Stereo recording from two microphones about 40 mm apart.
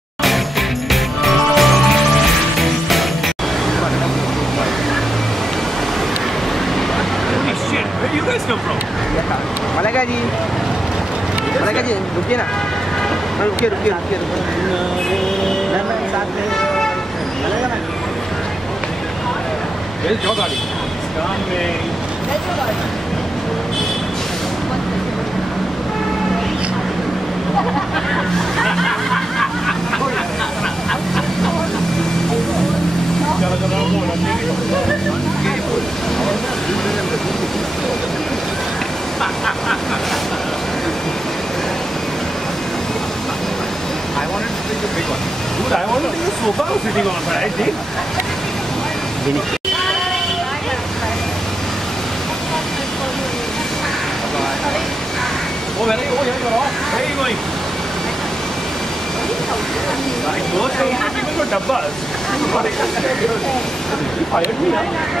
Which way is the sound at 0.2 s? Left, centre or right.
Centre.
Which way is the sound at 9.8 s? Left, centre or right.
Left.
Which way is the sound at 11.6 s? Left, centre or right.
Left.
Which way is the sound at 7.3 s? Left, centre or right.
Centre.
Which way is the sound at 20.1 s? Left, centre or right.
Centre.